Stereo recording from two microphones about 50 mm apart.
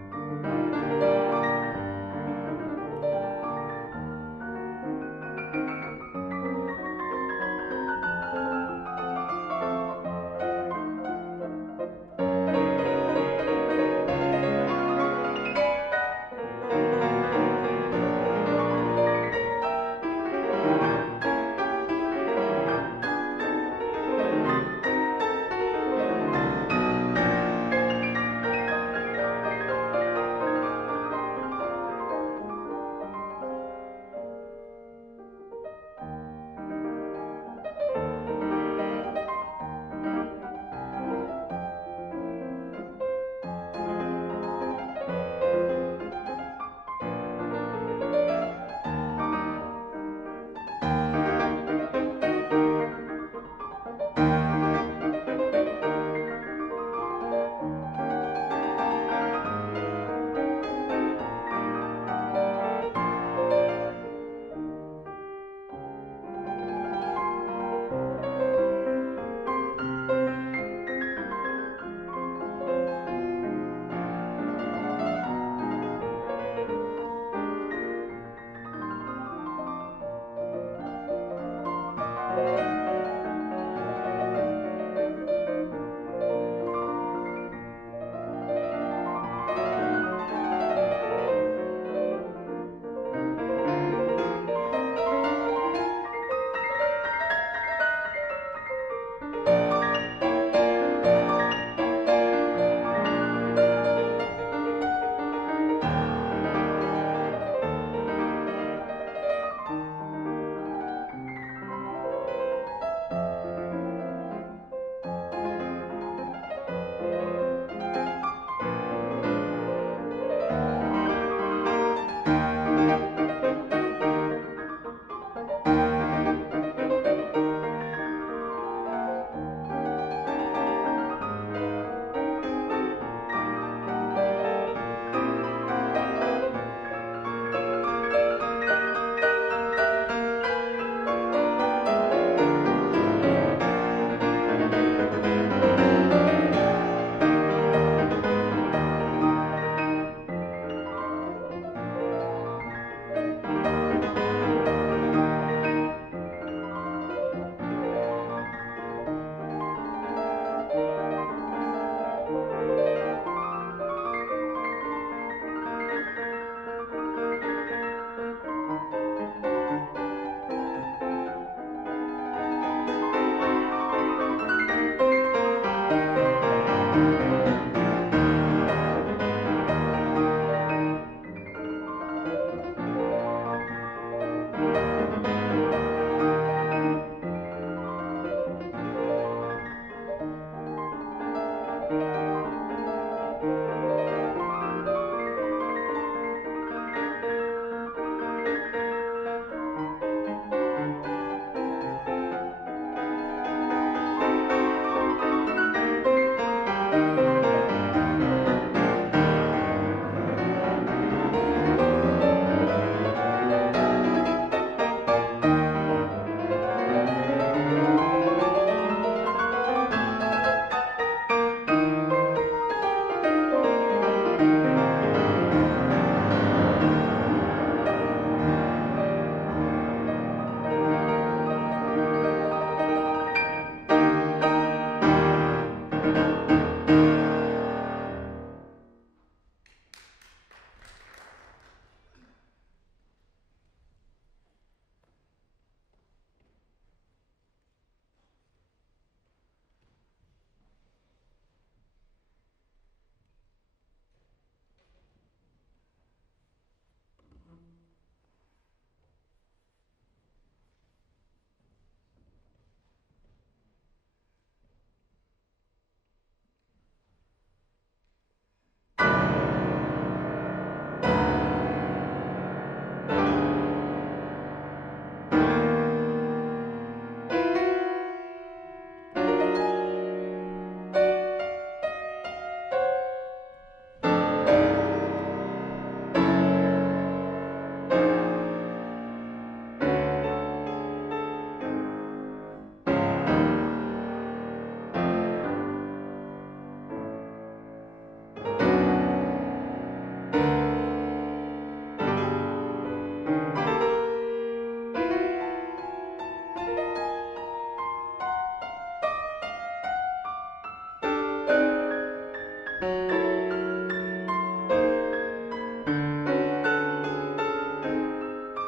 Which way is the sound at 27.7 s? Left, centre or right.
Right.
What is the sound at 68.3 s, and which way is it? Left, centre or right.
Music, right.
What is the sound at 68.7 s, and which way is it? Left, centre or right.
Music, right.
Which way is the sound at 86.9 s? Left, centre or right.
Right.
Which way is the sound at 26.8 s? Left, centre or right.
Right.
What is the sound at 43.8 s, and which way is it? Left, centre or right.
Music, right.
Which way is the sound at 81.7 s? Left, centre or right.
Right.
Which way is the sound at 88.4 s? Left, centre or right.
Right.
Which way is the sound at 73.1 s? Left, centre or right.
Right.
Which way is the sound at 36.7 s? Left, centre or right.
Right.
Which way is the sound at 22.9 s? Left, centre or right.
Right.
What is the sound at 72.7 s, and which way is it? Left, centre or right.
Music, right.